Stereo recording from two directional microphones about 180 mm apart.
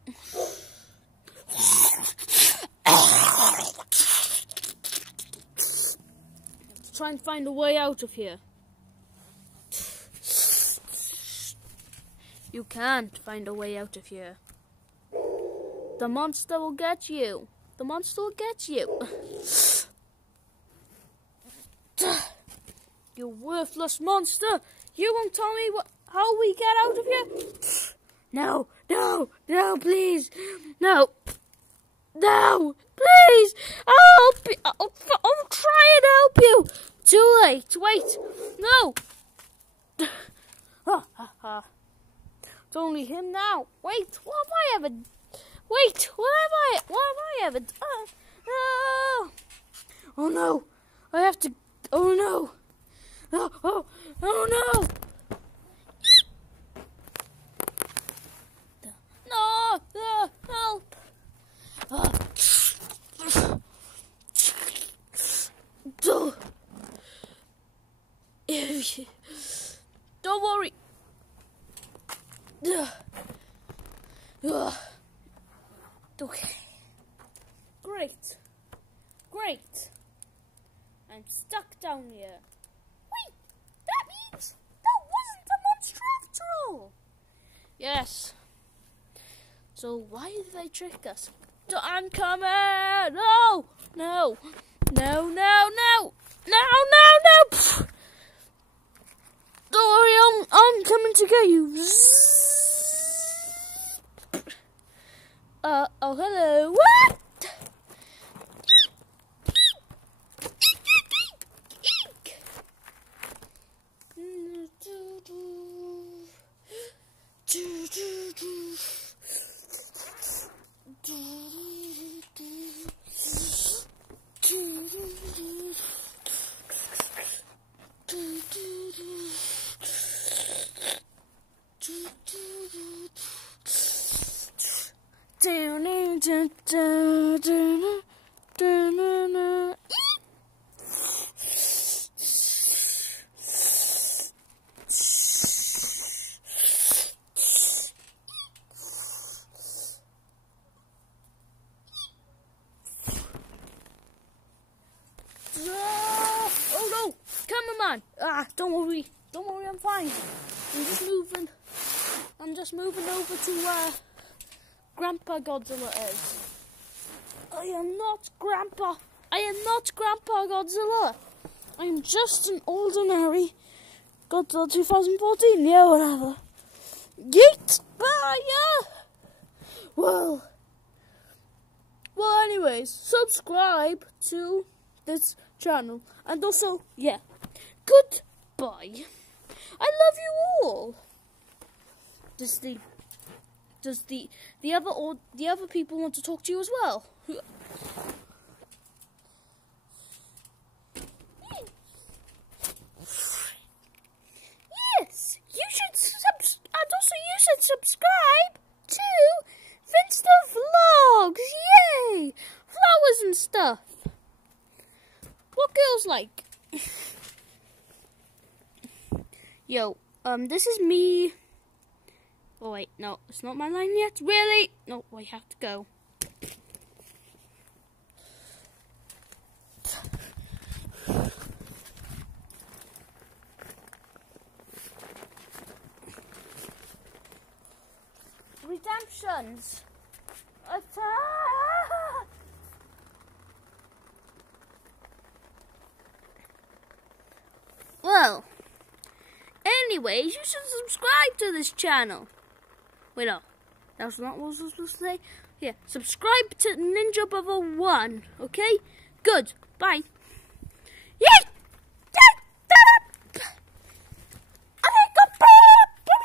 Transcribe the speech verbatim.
Let's try and find a way out of here. You can't find a way out of here. The monster will get you. The monster will get you. You worthless monster! You won't tell me what, how we get out of here? No, no, no, please. No. No, please. I'll, be, I'll, I'll try and help you. Too late. Wait. No. Ha, ha, ha. It's only him now. Wait, what have I ever... Wait, what have I... What have I ever done? Oh, oh no. I have to... Oh no. Oh, oh, oh no! No! Uh, help! Uh. Don't worry. Okay. Great. Great. I'm stuck down here. That means that wasn't a monster after all. Yes. So why did they trick us? I'm coming! No! No! No, no, no! No, no, no! Don't worry, I'm, I'm coming to get you. Uh, oh, hello. What? Ah, don't worry, don't worry, I'm fine. I'm just moving, I'm just moving over to where Grandpa Godzilla is. I am not Grandpa, I am not Grandpa Godzilla. I am just an ordinary Godzilla twenty fourteen, yeah, whatever. Yeet, bye, yeah. Well, well, anyways, subscribe to this channel, and also, yeah. Goodbye. I love you all. Does the does the the other or the other people want to talk to you as well? Yes, you should subs and also you should subscribe to Finsta Vlogs. Yay! Flowers and stuff. What girls like? Yo, um, this is me. Oh wait, no, it's not my line yet. Really? No, I have to go. Redemptions. Attack! Well. Anyways, you should subscribe to this channel. Wait, no. That's not what I was supposed to say. Yeah, subscribe to Ninja Brother one, okay? Good. Bye. Yay!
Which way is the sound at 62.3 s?
55° right (ahead or behind).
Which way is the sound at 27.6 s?
15° right (ahead or behind).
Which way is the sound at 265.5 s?
40° right (ahead or behind).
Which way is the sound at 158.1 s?
15° left (ahead or behind).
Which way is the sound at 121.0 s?
5° left (ahead or behind).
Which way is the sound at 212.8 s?
25° right (ahead or behind).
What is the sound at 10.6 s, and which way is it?
Spray, 10° left (ahead or behind).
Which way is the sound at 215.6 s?
25° right (ahead or behind).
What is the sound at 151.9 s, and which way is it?
Owl, 15° right (ahead or behind).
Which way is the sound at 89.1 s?
10° left (ahead or behind).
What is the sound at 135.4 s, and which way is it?
Child singing, 15° left (ahead or behind).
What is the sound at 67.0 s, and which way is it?
Purr, centre (ahead or behind).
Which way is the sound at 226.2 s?
40° right (ahead or behind).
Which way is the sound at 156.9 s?
Centre (ahead or behind).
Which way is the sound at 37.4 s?
10° right (ahead or behind).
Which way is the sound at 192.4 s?
20° left (ahead or behind).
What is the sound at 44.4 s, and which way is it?
A woman's voice, 10° right (ahead or behind).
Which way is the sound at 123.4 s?
25° right (ahead or behind).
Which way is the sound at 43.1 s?
10° left (ahead or behind).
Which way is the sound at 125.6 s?
10° right (ahead or behind).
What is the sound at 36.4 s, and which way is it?
Speech, 35° right (ahead or behind).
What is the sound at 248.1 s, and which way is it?
Speech, 15° right (ahead or behind).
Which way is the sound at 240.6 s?
15° left (ahead or behind).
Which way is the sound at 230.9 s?
30° right (ahead or behind).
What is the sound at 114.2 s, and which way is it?
Child singing, centre (ahead or behind).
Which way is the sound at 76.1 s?
Centre (ahead or behind).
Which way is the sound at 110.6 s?
Centre (ahead or behind).